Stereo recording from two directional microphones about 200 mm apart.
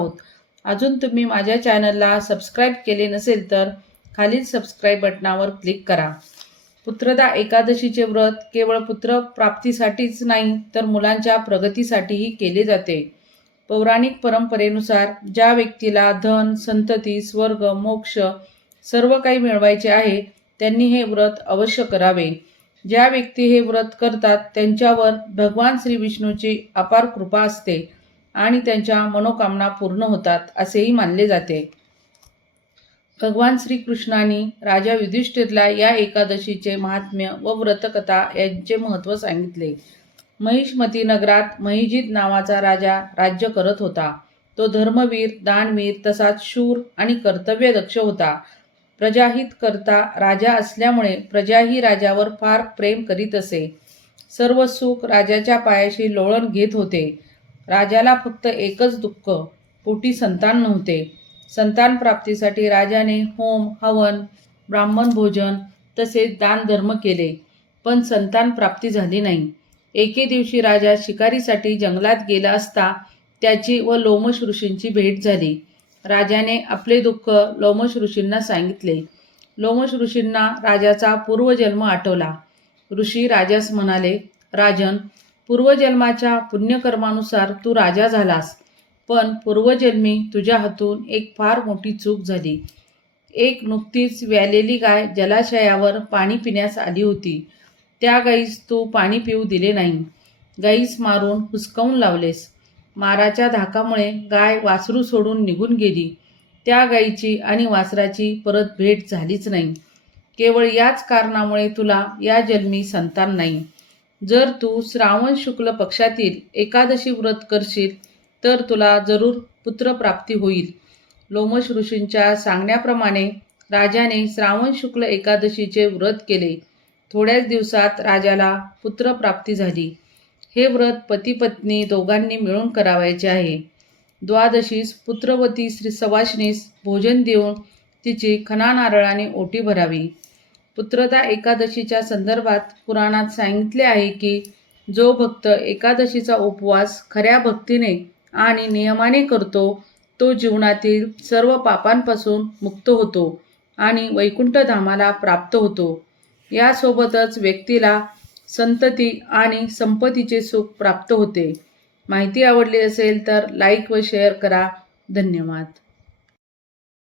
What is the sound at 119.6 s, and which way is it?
Speech, 50° left (ahead or behind).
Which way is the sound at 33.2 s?
40° left (ahead or behind).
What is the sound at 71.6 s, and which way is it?
Speech, 45° left (ahead or behind).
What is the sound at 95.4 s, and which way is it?
Speech, 45° left (ahead or behind).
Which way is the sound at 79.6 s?
40° left (ahead or behind).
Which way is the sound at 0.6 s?
35° left (ahead or behind).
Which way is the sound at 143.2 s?
45° left (ahead or behind).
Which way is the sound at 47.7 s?
40° left (ahead or behind).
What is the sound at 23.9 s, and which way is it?
A woman's voice, 35° left (ahead or behind).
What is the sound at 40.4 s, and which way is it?
A woman's voice, 40° left (ahead or behind).